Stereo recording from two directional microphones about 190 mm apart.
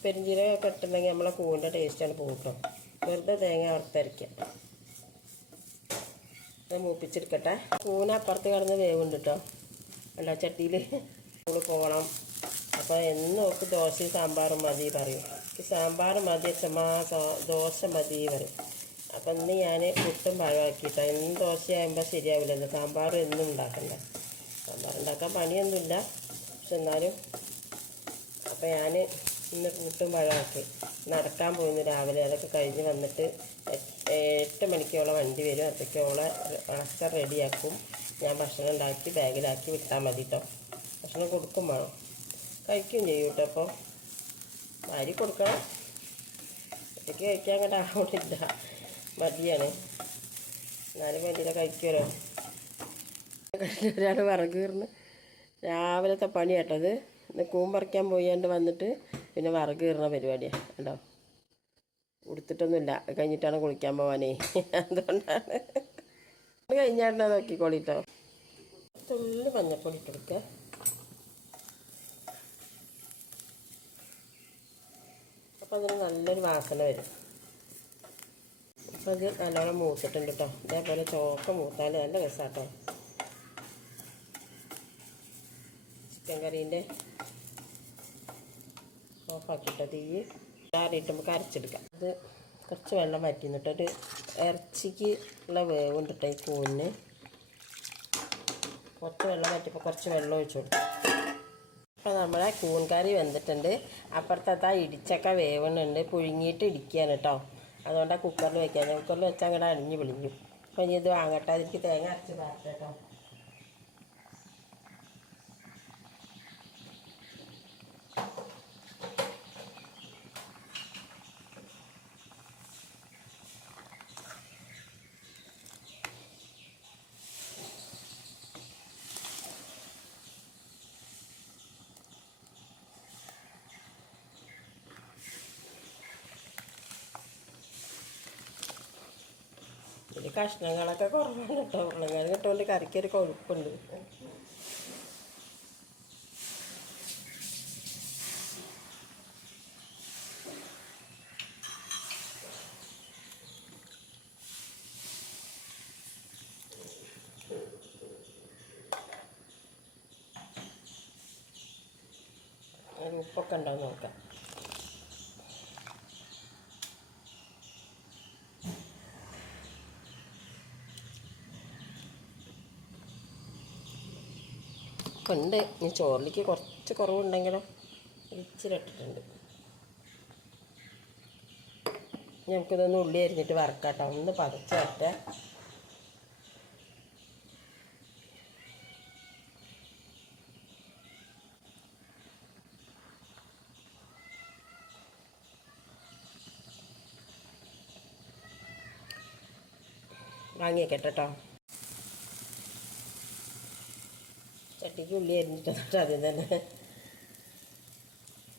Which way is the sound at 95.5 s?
45° left (ahead or behind).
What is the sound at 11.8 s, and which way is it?
Stir, 50° left (ahead or behind).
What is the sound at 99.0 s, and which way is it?
Speech, 35° left (ahead or behind).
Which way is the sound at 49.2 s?
50° left (ahead or behind).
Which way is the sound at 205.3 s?
50° left (ahead or behind).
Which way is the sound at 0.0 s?
50° left (ahead or behind).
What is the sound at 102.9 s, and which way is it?
A woman's voice, 45° left (ahead or behind).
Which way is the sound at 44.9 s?
50° left (ahead or behind).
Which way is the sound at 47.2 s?
50° left (ahead or behind).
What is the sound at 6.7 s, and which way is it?
Speech, 50° left (ahead or behind).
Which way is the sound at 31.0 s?
50° left (ahead or behind).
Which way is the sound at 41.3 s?
50° left (ahead or behind).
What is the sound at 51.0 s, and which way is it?
Stir, 50° left (ahead or behind).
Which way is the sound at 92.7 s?
40° left (ahead or behind).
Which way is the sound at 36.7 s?
50° left (ahead or behind).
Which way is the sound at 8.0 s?
55° left (ahead or behind).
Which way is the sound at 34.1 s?
50° left (ahead or behind).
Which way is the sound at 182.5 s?
35° left (ahead or behind).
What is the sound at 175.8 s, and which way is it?
Speech, 35° left (ahead or behind).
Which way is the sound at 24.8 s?
45° left (ahead or behind).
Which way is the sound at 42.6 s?
50° left (ahead or behind).